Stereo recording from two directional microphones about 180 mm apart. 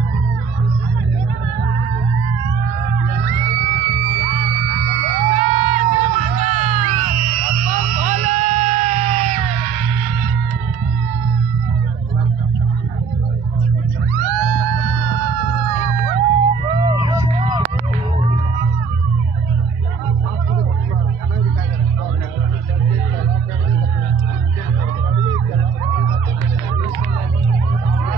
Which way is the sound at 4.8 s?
35° right (ahead or behind).